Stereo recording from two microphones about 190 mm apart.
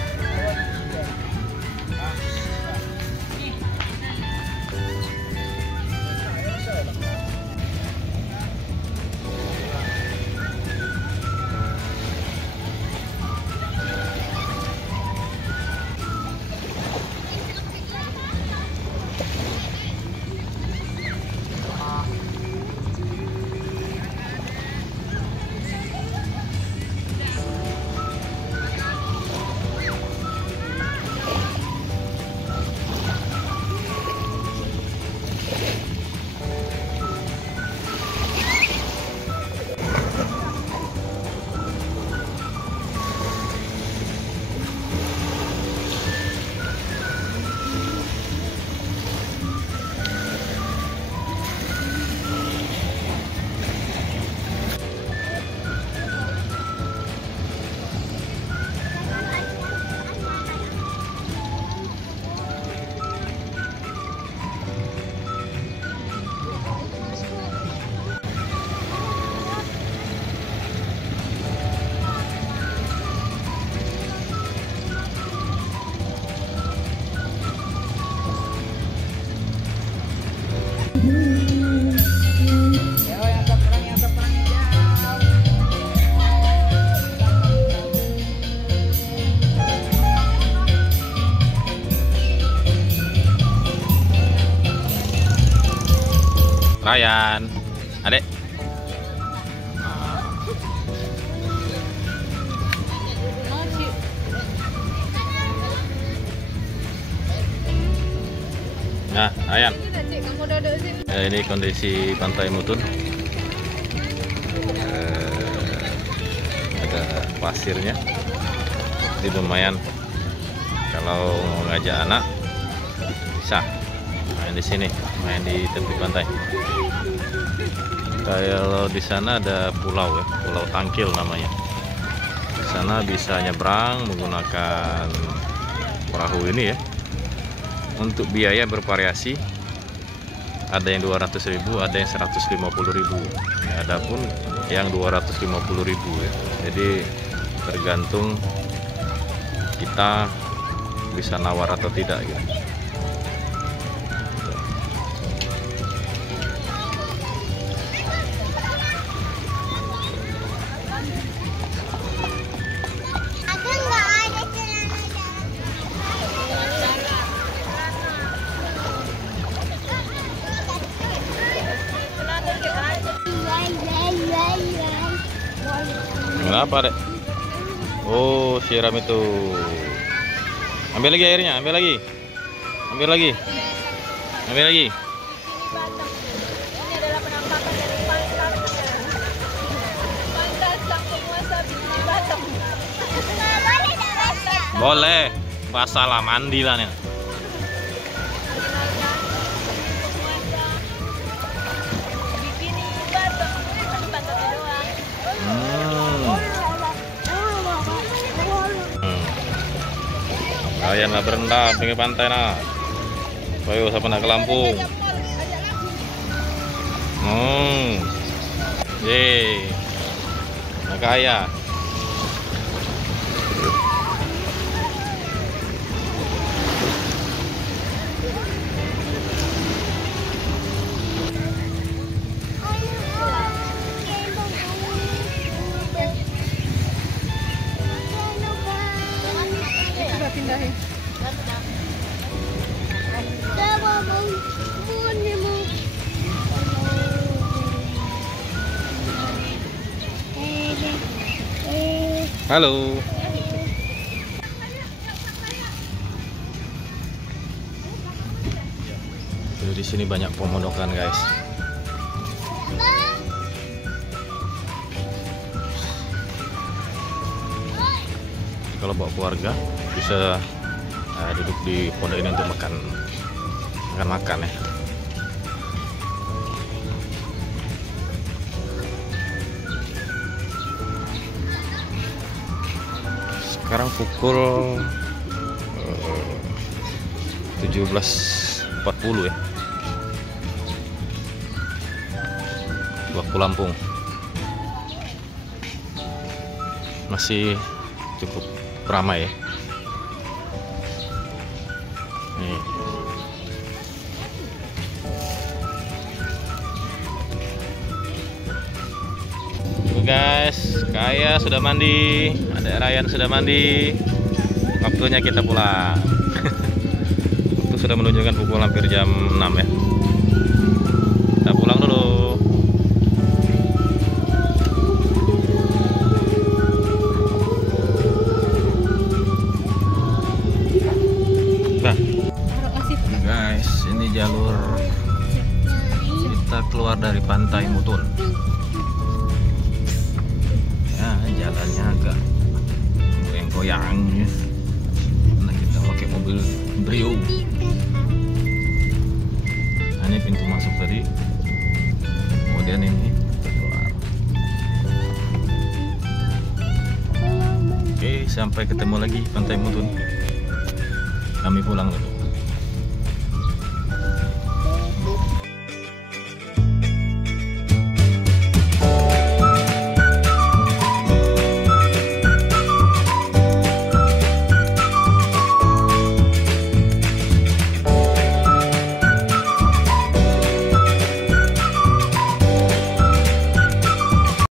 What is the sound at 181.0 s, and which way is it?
Speech, 5° right (ahead or behind).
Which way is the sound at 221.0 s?
Centre (ahead or behind).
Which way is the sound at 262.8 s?
40° left (ahead or behind).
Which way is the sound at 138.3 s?
5° left (ahead or behind).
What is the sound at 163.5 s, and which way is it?
Children playing, centre (ahead or behind).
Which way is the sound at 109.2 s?
10° left (ahead or behind).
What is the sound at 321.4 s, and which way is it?
Motorcycle, 5° right (ahead or behind).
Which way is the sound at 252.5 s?
Centre (ahead or behind).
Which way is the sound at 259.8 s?
5° left (ahead or behind).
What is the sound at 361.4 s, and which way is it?
Speech, centre (ahead or behind).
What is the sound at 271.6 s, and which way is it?
Speech, centre (ahead or behind).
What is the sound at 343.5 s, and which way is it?
Speech, 5° left (ahead or behind).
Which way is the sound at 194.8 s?
Centre (ahead or behind).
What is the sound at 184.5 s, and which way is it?
Speech, centre (ahead or behind).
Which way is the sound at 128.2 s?
10° right (ahead or behind).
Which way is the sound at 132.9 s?
10° left (ahead or behind).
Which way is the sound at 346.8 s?
Centre (ahead or behind).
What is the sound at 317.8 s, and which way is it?
Speech, 5° right (ahead or behind).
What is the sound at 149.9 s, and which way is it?
Speech, centre (ahead or behind).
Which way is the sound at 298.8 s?
5° right (ahead or behind).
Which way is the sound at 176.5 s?
5° right (ahead or behind).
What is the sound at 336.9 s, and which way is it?
Music, centre (ahead or behind).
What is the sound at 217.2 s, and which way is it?
Speech, centre (ahead or behind).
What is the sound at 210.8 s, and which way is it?
Speech, centre (ahead or behind).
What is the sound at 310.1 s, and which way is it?
Speech, 5° left (ahead or behind).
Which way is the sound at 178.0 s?
5° right (ahead or behind).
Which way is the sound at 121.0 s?
Centre (ahead or behind).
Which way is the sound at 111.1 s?
5° left (ahead or behind).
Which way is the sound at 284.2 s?
10° right (ahead or behind).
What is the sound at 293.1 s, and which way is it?
Speech, 5° right (ahead or behind).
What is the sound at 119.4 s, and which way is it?
Speech, 5° left (ahead or behind).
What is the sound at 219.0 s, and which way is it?
Speech, centre (ahead or behind).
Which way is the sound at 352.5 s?
Centre (ahead or behind).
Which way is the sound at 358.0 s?
5° left (ahead or behind).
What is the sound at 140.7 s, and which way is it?
Speech, centre (ahead or behind).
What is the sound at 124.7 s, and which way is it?
Speech, 5° left (ahead or behind).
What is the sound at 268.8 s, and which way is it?
Speech, 5° right (ahead or behind).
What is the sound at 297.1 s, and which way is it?
Speech, centre (ahead or behind).